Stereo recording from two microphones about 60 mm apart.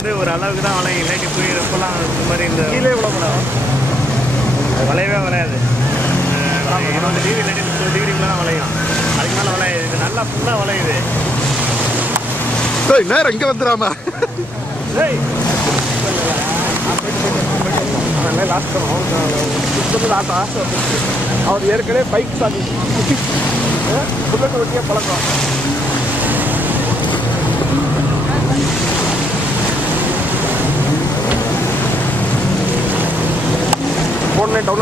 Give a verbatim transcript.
ஒரு அளவுக்கு தான் வளையும், இல்லாட்டி போய் ரொம்பலாம் இந்த மாதிரி இந்த கீழே விழப்படாது, வளையவே வளையாது. இருபது டிகிரி இல்லாட்டி முப்பது டிகிரிக்குள்ள தான் வளையும், அதுக்கு மேலே வளையாது. இது நல்லா ஃபுல்லாக வளையுது. நேரம் இங்கே வந்துடாமா லாஸ்ட் லாஸ்ட் ஆசை அவர் ஏற்கனவே பைக் சாதி புல்லட் ஓட்டியே பழக்கம். ஃபோன்லேயே டவுன்லோட்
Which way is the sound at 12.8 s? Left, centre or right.
Centre.